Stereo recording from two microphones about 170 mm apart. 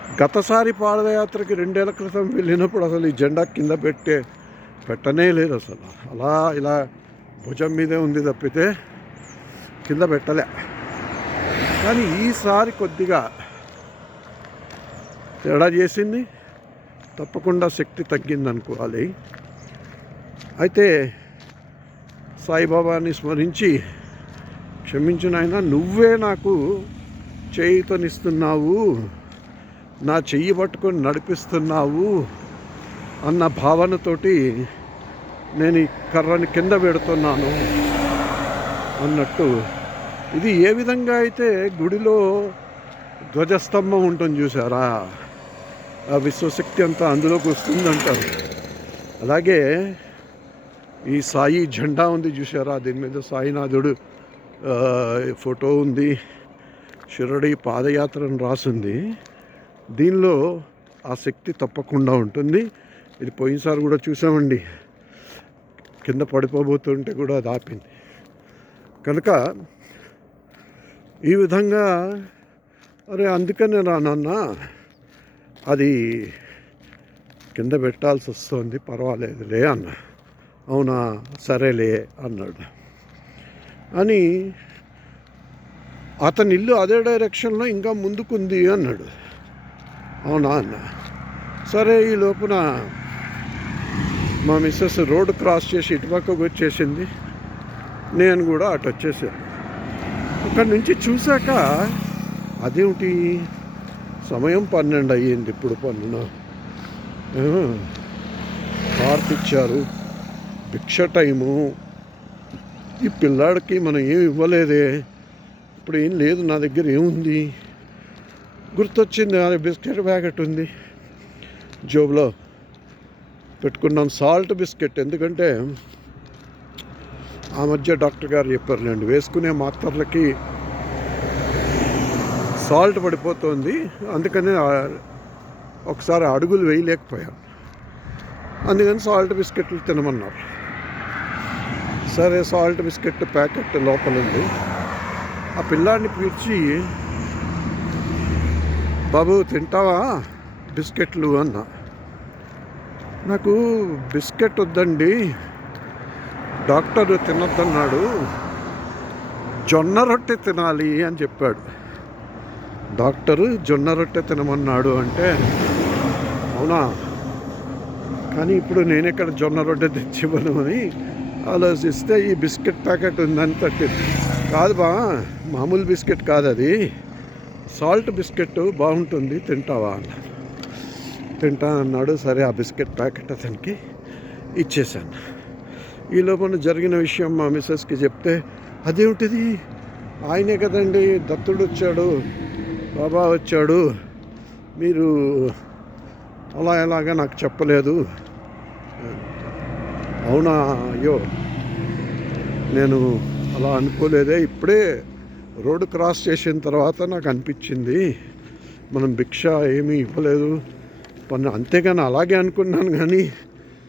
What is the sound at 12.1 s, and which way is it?
Speech, 15° right (ahead or behind).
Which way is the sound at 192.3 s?
65° left (ahead or behind).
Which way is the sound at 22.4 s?
10° right (ahead or behind).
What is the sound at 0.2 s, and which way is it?
Speech, 10° right (ahead or behind).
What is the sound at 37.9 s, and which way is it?
Vehicle, 15° left (ahead or behind).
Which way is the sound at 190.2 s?
15° right (ahead or behind).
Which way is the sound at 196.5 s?
20° right (ahead or behind).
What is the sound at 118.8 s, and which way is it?
Speech, 20° right (ahead or behind).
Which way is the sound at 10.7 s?
15° left (ahead or behind).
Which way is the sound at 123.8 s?
25° right (ahead or behind).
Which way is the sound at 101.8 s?
5° left (ahead or behind).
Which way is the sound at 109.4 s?
20° right (ahead or behind).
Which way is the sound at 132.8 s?
Centre (ahead or behind).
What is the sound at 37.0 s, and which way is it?
Speech, 75° left (ahead or behind).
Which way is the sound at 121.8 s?
25° right (ahead or behind).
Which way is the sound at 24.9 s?
5° right (ahead or behind).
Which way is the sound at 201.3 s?
35° left (ahead or behind).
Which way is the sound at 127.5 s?
25° right (ahead or behind).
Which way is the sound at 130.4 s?
35° left (ahead or behind).